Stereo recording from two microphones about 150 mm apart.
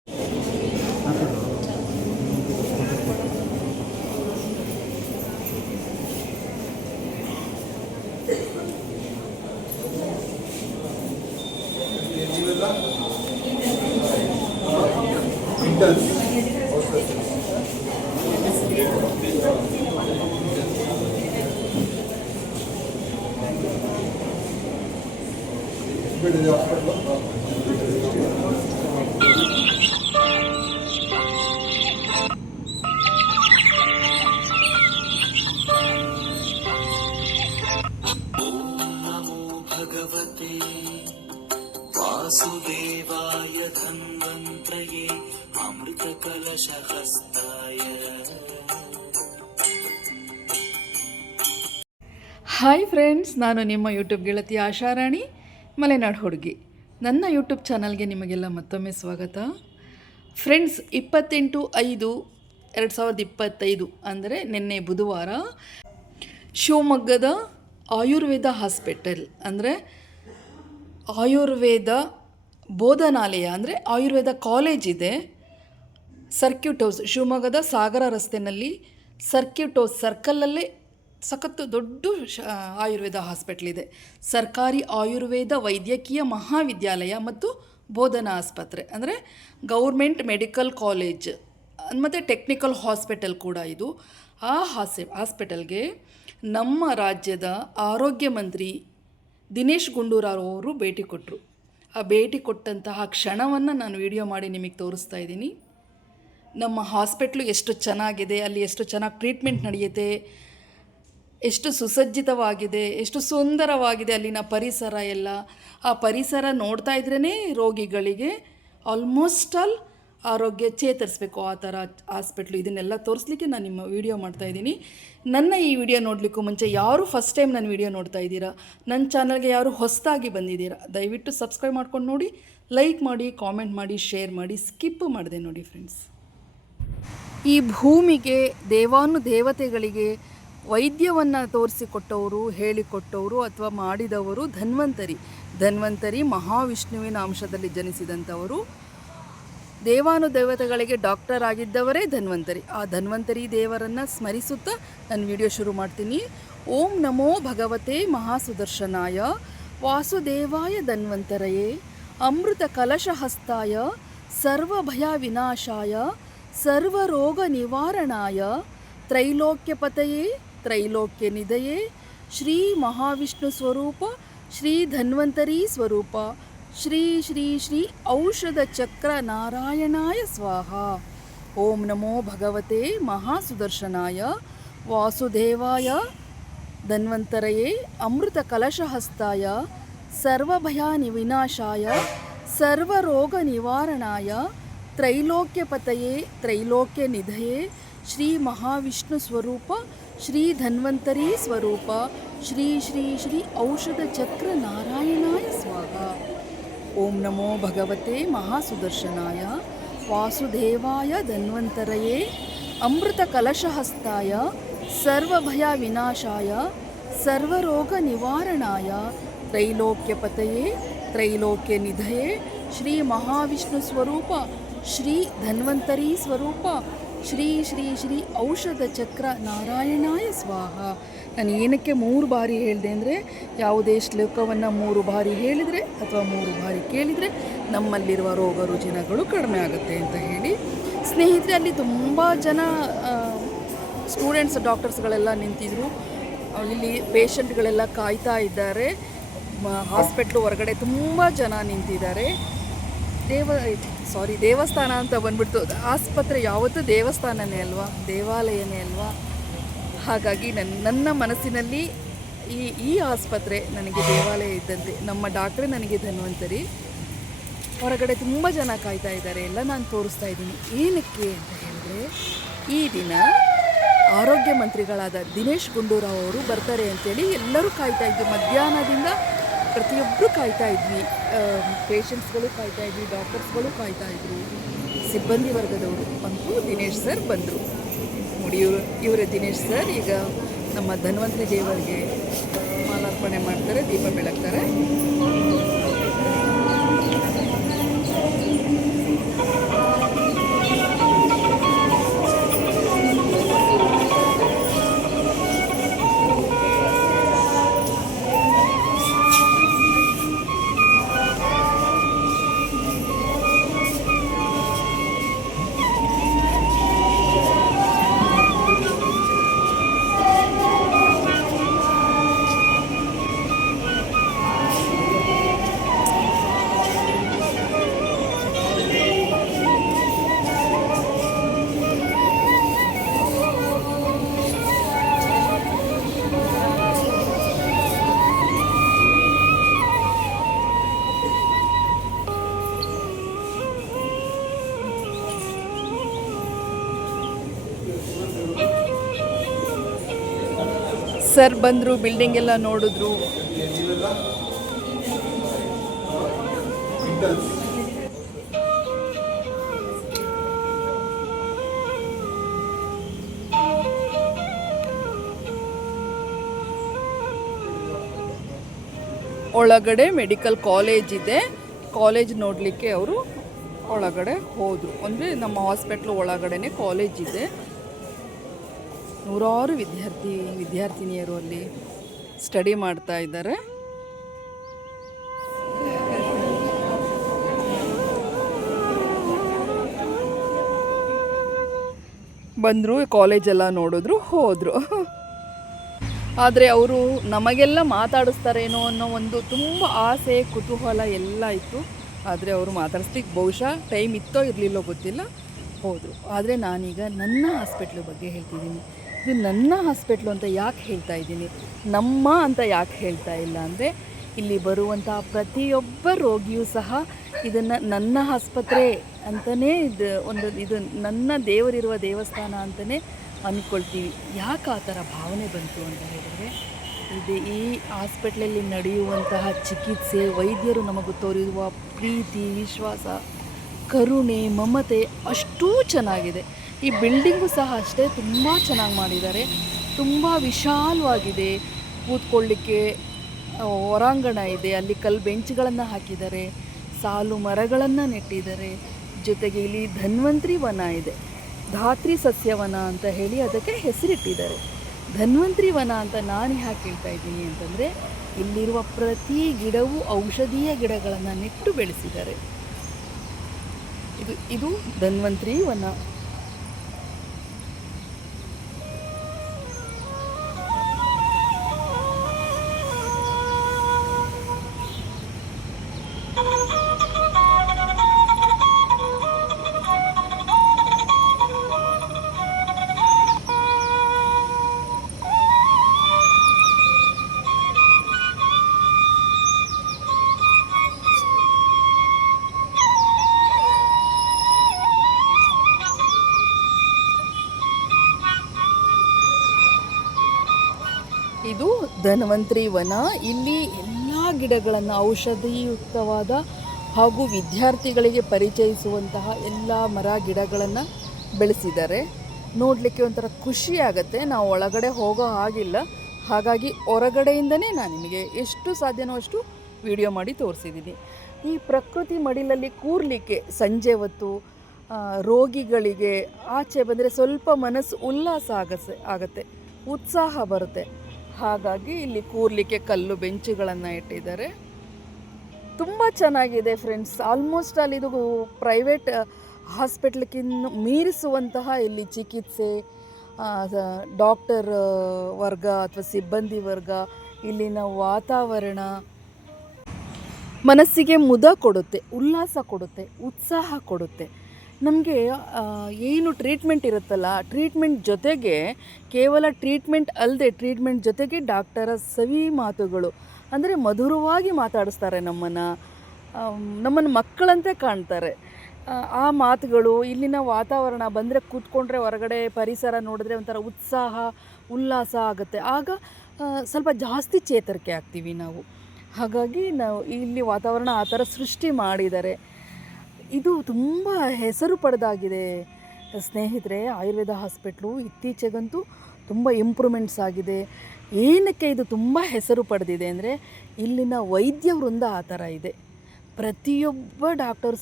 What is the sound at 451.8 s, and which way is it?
Speech, 10° right (ahead or behind).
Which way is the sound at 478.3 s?
40° right (ahead or behind).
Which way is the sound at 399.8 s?
5° right (ahead or behind).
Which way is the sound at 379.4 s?
5° right (ahead or behind).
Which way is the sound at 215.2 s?
Centre (ahead or behind).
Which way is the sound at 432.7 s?
5° left (ahead or behind).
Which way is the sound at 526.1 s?
15° left (ahead or behind).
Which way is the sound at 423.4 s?
10° left (ahead or behind).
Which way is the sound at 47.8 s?
45° right (ahead or behind).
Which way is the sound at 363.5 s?
50° right (ahead or behind).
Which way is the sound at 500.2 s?
40° right (ahead or behind).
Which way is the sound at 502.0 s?
15° left (ahead or behind).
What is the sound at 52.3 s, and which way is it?
A woman's voice, centre (ahead or behind).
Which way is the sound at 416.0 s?
Centre (ahead or behind).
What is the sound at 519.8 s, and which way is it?
Speech, 5° left (ahead or behind).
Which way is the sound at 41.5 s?
30° right (ahead or behind).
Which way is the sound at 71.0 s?
Centre (ahead or behind).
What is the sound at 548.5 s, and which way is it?
Speech, centre (ahead or behind).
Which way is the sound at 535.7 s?
15° left (ahead or behind).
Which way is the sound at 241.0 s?
Centre (ahead or behind).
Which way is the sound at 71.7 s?
5° right (ahead or behind).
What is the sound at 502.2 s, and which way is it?
Speech, 20° left (ahead or behind).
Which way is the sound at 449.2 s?
5° left (ahead or behind).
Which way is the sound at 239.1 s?
Centre (ahead or behind).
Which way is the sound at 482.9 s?
40° right (ahead or behind).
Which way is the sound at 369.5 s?
5° right (ahead or behind).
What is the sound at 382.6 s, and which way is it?
Speech, 5° right (ahead or behind).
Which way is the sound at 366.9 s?
45° right (ahead or behind).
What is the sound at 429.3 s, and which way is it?
Speech, centre (ahead or behind).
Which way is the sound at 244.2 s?
Centre (ahead or behind).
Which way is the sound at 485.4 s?
40° right (ahead or behind).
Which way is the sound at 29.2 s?
40° right (ahead or behind).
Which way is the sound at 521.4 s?
15° left (ahead or behind).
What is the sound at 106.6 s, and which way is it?
A woman's voice, 5° right (ahead or behind).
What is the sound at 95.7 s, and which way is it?
A woman's voice, 5° right (ahead or behind).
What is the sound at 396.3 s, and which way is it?
Speech, 5° right (ahead or behind).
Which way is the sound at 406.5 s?
5° left (ahead or behind).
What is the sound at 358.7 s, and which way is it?
Music, 45° right (ahead or behind).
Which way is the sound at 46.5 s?
45° right (ahead or behind).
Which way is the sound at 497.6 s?
40° right (ahead or behind).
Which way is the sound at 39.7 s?
40° right (ahead or behind).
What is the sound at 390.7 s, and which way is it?
Music, 35° right (ahead or behind).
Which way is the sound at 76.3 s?
Centre (ahead or behind).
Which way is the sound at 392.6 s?
15° right (ahead or behind).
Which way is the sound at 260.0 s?
Centre (ahead or behind).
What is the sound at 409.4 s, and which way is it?
Speech, 5° right (ahead or behind).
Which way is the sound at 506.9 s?
45° left (ahead or behind).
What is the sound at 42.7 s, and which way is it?
Mantra, 40° right (ahead or behind).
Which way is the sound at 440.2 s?
Centre (ahead or behind).